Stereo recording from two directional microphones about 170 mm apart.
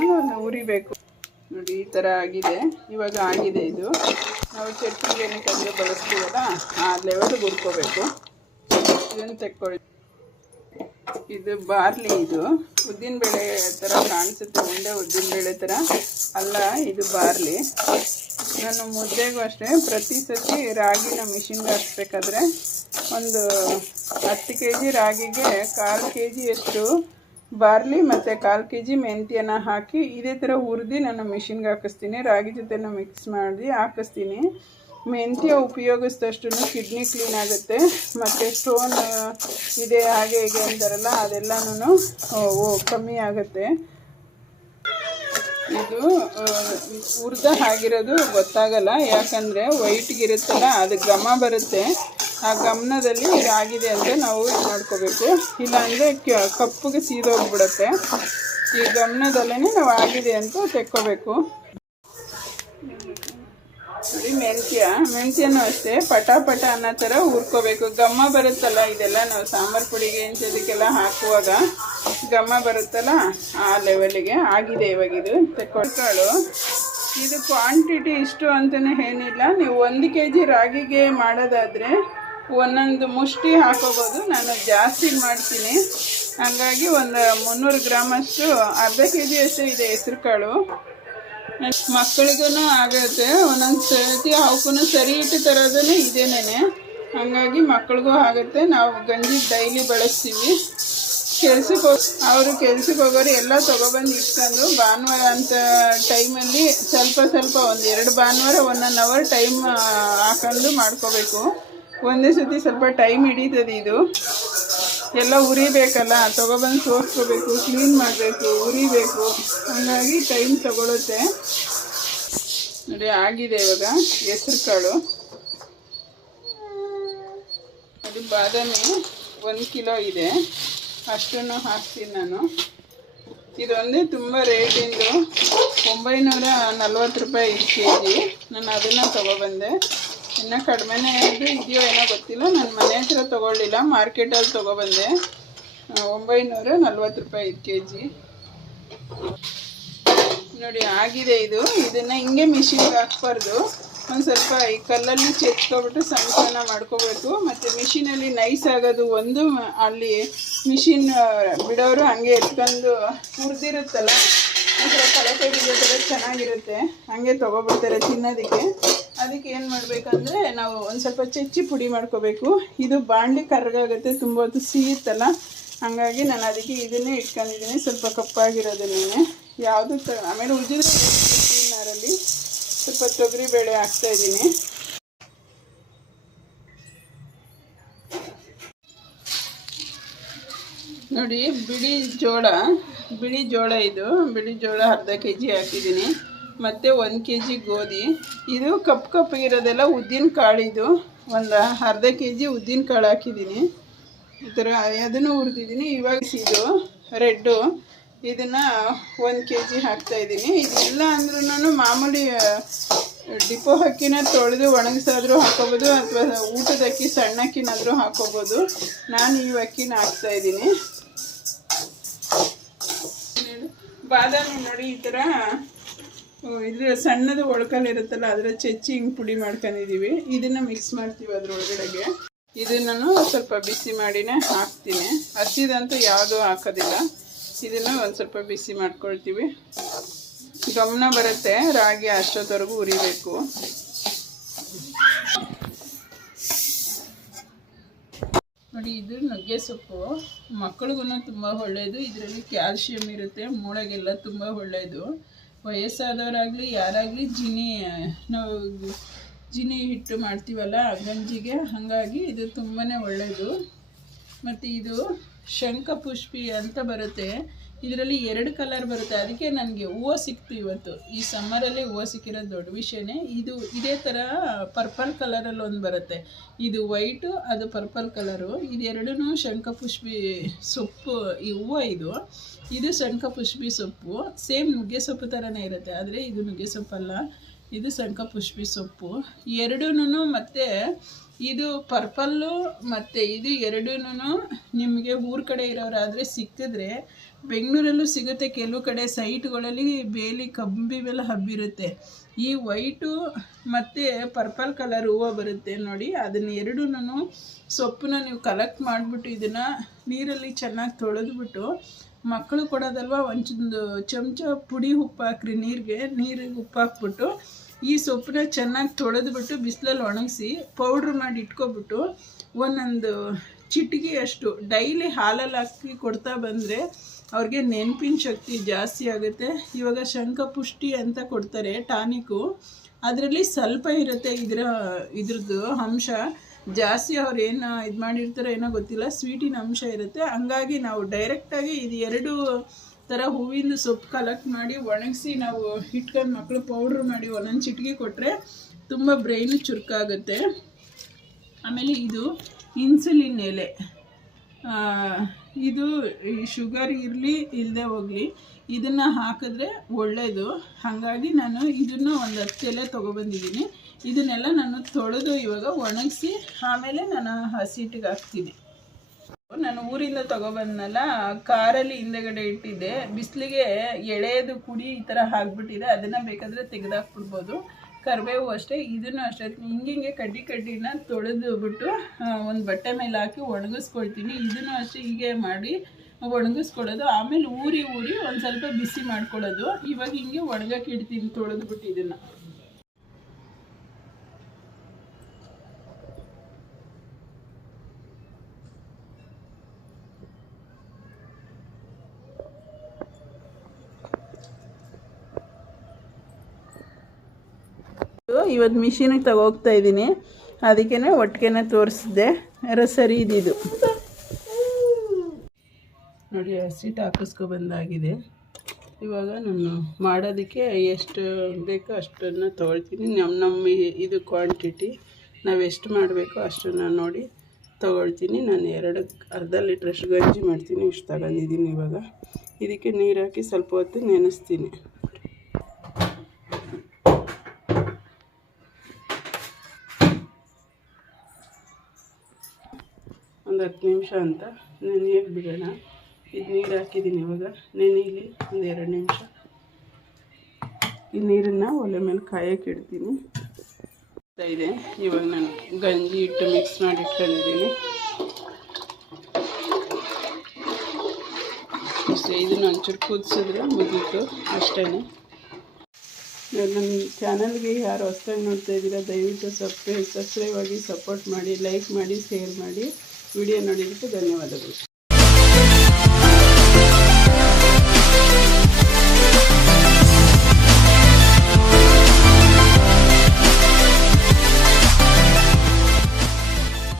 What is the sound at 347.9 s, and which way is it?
A woman's voice, 35° left (ahead or behind).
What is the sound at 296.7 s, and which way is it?
Speech, 20° left (ahead or behind).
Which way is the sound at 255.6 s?
35° left (ahead or behind).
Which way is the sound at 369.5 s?
5° right (ahead or behind).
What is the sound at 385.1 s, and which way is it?
Speech, centre (ahead or behind).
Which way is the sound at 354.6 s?
35° left (ahead or behind).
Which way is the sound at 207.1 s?
40° right (ahead or behind).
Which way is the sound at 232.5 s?
40° right (ahead or behind).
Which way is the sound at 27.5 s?
10° right (ahead or behind).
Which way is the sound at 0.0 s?
Centre (ahead or behind).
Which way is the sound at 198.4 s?
20° right (ahead or behind).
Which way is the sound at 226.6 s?
70° right (ahead or behind).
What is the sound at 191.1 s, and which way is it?
Speech, 20° right (ahead or behind).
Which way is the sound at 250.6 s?
40° left (ahead or behind).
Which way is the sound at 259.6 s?
45° left (ahead or behind).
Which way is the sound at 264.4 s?
45° left (ahead or behind).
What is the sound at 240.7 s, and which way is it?
Speech, 30° right (ahead or behind).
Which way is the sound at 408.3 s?
10° left (ahead or behind).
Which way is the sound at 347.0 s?
35° left (ahead or behind).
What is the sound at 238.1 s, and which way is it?
Speech, 30° right (ahead or behind).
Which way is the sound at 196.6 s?
30° right (ahead or behind).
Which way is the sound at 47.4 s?
Centre (ahead or behind).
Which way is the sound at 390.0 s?
5° left (ahead or behind).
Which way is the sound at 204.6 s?
30° right (ahead or behind).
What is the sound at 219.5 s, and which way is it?
Speech, 35° right (ahead or behind).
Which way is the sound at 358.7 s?
35° left (ahead or behind).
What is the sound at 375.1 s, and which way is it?
A woman's voice, 15° right (ahead or behind).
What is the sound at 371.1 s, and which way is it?
Speech, centre (ahead or behind).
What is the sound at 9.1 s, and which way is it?
Speech, centre (ahead or behind).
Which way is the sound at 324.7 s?
20° left (ahead or behind).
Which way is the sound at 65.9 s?
30° right (ahead or behind).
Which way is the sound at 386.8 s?
5° right (ahead or behind).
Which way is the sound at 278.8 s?
35° left (ahead or behind).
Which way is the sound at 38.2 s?
15° right (ahead or behind).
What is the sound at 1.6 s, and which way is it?
Speech, centre (ahead or behind).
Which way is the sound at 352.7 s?
15° left (ahead or behind).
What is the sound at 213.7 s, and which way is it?
Speech, 35° right (ahead or behind).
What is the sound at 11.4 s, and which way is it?
Speech, 10° right (ahead or behind).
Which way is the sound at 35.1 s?
10° right (ahead or behind).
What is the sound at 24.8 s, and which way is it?
Speech, 10° right (ahead or behind).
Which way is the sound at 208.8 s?
35° right (ahead or behind).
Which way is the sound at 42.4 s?
5° right (ahead or behind).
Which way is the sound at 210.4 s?
35° right (ahead or behind).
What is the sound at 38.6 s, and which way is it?
Speech, centre (ahead or behind).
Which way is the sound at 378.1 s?
5° right (ahead or behind).